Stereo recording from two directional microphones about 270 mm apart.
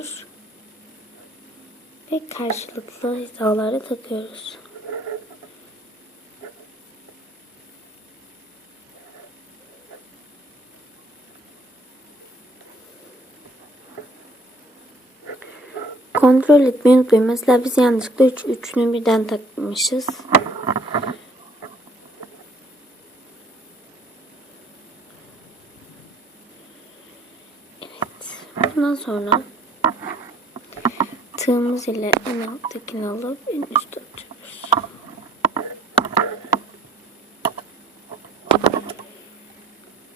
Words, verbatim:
ve karşılıklı hizalara takıyoruz. Kontrol etmeyi unutmayın. Mesela biz yanlışlıkla üç üçünü birden takmışız. Evet. Bundan sonra tığımız ile en alttakini alıp en üstte atıyoruz.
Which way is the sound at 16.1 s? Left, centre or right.
Centre.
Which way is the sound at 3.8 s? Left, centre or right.
Centre.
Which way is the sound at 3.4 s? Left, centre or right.
Centre.